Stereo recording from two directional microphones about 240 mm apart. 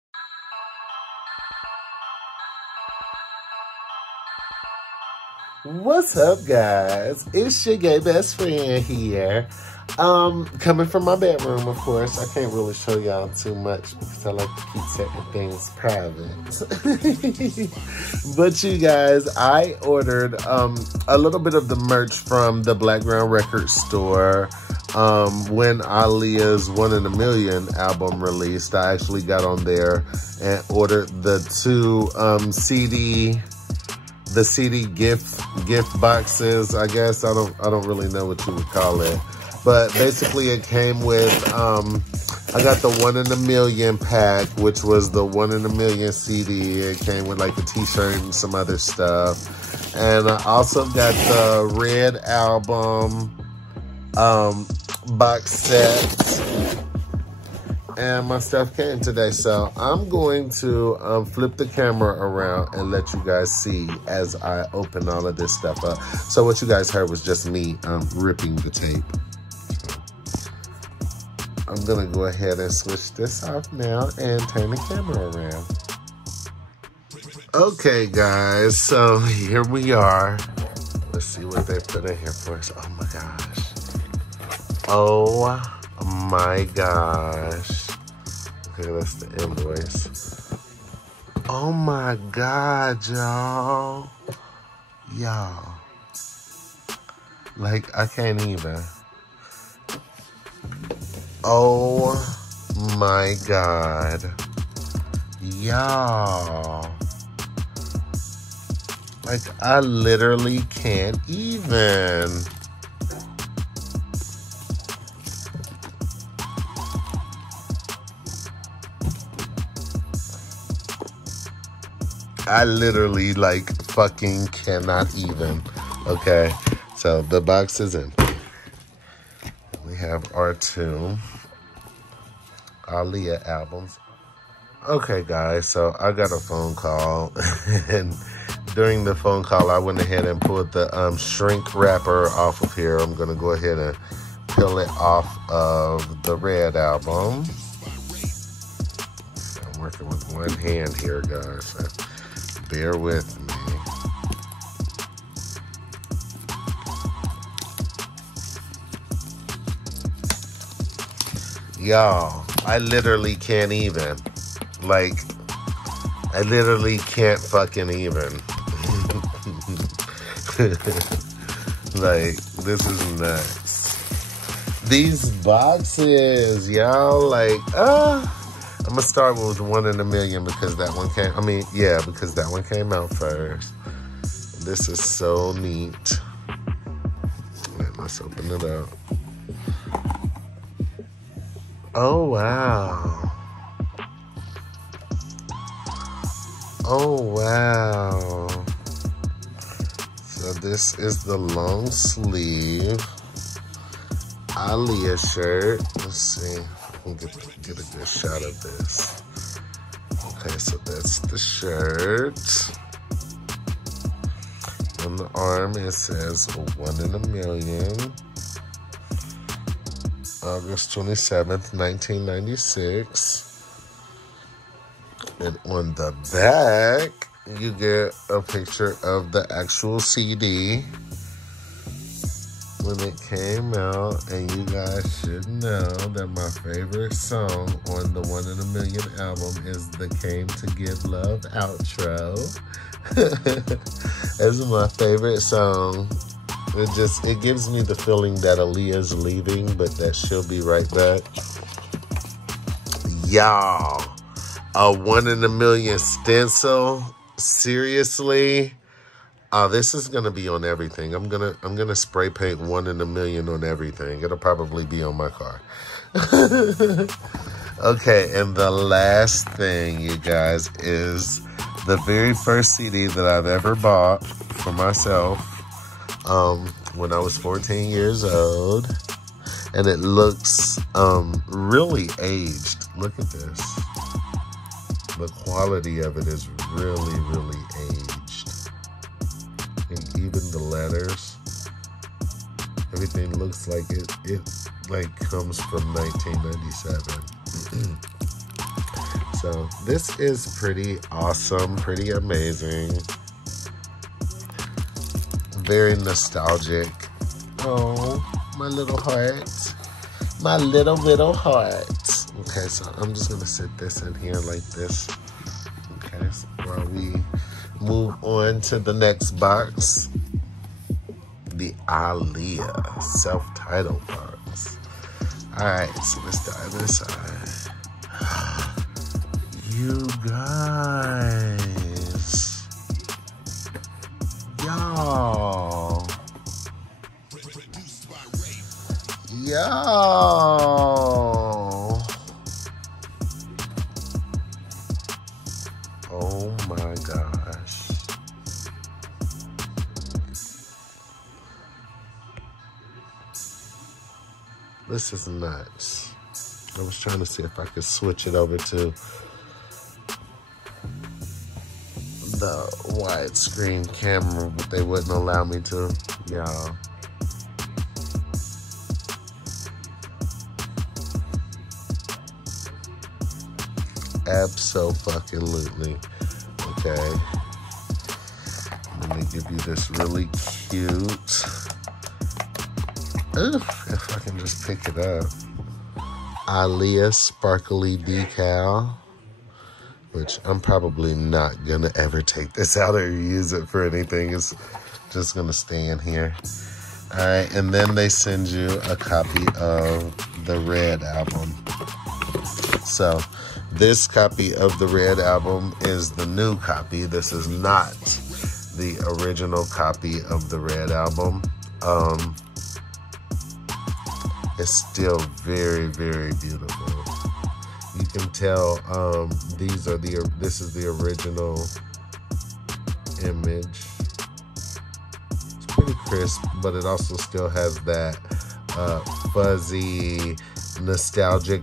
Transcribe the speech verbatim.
What's up, guys? It's your gay best friend here. Um, coming from my bedroom, of course. I can't really show y'all too much because I like to keep certain things private. But you guys, I ordered um, a little bit of the merch from the Blackground Records store. Um, when Aaliyah's One in a Million album released, I actually got on there and ordered the two um, C D the C D gift gift boxes, I guess. I don't I don't really know what you would call it. But basically it came with, um, I got the One in a Million pack, which was the One in a Million C D. It came with like the t-shirt and some other stuff. And I also got the Red Album um, box set. And my stuff came today. So I'm going to um, flip the camera around and let you guys see as I open all of this stuff up. So what you guys heard was just me um, ripping the tape. I'm gonna go ahead and switch this off now and turn the camera around. Okay, guys, so here we are. Let's see what they put in here for us. Oh my gosh. Oh my gosh. Okay, that's the invoice. Oh my God, y'all. Y'all. Like, I can't even. Oh my God. Y'all. Like, I literally can't even. I literally, like, fucking cannot even. Okay, so the box is empty. We have our two Aaliyah albums. Okay, guys, so I got a phone call, and during the phone call, I went ahead and pulled the um, shrink wrapper off of here. I'm gonna go ahead and peel it off of the Red Album. I'm working with one hand here, guys, so bear with me. Y'all, I literally can't even. Like, I literally can't fucking even. Like, this is nuts. These boxes, y'all, like, uh, I'm gonna start with One in a Million because that one came, I mean, yeah, because that one came out first. This is so neat. Let's open it up. Oh, wow. Oh, wow. So this is the long sleeve Aaliyah shirt. Let's see if I can get, get a good shot of this. Okay, so that's the shirt. On the arm, it says One in a Million. August twenty-seventh, nineteen ninety-six. And on the back, you get a picture of the actual C D when it came out. And you guys should know that my favorite song on the One in a Million album is the Came to Give Love outro. This is my favorite song. It just, it gives me the feeling that Aaliyah's leaving, but that she'll be right back. Y'all, a one in a million stencil? Seriously? Oh, this is gonna be on everything. I'm gonna I'm gonna spray paint one in a million on everything. It'll probably be on my car. Okay, and the last thing, you guys, is the very first C D that I've ever bought for myself um, when I was fourteen years old. And it looks um, really aged. Look at this. The quality of it is really, really aged. And even the letters, everything looks like it, it like comes from nineteen ninety-seven. So this is pretty awesome, pretty amazing. Very nostalgic. Oh, my little heart. My little, little heart. Okay, so I'm just gonna sit this in here like this. Okay, so while we move on to the next box. The Aaliyah self-titled box. Alright, so let's dive inside. You guys. Y'all. Y'all. Oh my gosh. This is nuts. I was trying to see if I could switch it over to the widescreen camera, but they wouldn't allow me to. Y'all. Abso-fucking-lutely. Okay. Let me give you this really cute. Ooh, if I can just pick it up. Aaliyah sparkly decal. Which I'm probably not gonna ever take this out or use it for anything. It's just gonna stay in here. All right, and then they send you a copy of the Red album. So this copy of the Red album is the new copy. This is not the original copy of the Red album. Um, it's still very, very beautiful. You can tell um, these are the this is the original image. It's pretty crisp, but it also still has that uh, fuzzy, nostalgic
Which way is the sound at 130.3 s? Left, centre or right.
Centre.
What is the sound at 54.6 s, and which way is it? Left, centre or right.
Music, centre.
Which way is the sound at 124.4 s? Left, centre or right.
Centre.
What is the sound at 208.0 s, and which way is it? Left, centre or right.
Speech, centre.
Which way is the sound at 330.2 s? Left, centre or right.
Centre.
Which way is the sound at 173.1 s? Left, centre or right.
Centre.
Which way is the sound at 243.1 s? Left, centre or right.
Centre.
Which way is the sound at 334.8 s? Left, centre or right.
Centre.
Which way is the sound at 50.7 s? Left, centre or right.
Centre.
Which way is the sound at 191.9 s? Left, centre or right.
Centre.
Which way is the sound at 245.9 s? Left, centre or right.
Centre.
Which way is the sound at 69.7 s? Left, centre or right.
Centre.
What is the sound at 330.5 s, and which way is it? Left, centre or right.
Speech, centre.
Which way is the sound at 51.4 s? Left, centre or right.
Centre.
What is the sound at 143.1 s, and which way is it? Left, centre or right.
Speech, centre.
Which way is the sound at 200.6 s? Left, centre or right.
Centre.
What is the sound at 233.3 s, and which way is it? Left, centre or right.
Speech, centre.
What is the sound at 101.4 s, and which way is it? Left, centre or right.
Speech, centre.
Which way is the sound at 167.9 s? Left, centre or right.
Centre.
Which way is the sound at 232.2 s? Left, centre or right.
Centre.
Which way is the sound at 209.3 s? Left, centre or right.
Centre.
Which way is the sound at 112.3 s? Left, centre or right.
Centre.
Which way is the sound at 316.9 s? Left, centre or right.
Centre.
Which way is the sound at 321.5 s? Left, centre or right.
Centre.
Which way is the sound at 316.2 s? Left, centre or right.
Centre.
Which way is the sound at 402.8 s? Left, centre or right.
Centre.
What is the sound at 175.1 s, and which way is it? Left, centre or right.
Speech, right.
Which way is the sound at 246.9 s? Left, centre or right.
Left.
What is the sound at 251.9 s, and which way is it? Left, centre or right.
Music, centre.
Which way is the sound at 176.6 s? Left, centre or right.
Centre.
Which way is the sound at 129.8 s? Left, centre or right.
Centre.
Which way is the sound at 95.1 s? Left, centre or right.
Centre.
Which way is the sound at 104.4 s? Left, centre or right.
Centre.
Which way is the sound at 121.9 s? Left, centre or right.
Centre.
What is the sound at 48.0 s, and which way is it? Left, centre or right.
Speech, centre.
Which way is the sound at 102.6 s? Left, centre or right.
Centre.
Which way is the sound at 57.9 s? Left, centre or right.
Centre.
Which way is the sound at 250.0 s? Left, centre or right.
Left.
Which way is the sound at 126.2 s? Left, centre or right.
Centre.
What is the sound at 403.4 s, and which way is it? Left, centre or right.
Speech, left.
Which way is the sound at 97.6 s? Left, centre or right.
Centre.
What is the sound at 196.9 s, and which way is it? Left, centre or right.
Speech, centre.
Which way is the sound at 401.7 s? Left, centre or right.
Centre.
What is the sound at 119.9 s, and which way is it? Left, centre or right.
Music, centre.